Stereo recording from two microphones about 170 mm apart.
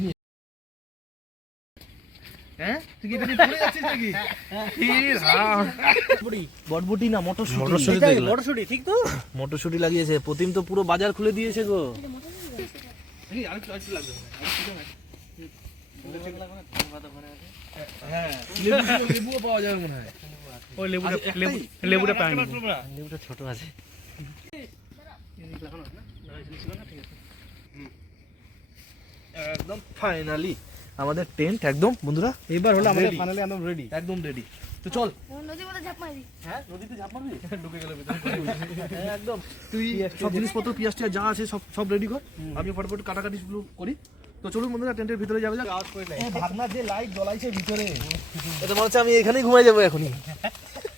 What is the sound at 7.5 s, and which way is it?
Speech, centre (ahead or behind).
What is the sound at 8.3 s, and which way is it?
Speech, 25° right (ahead or behind).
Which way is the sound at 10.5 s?
5° left (ahead or behind).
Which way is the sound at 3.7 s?
5° left (ahead or behind).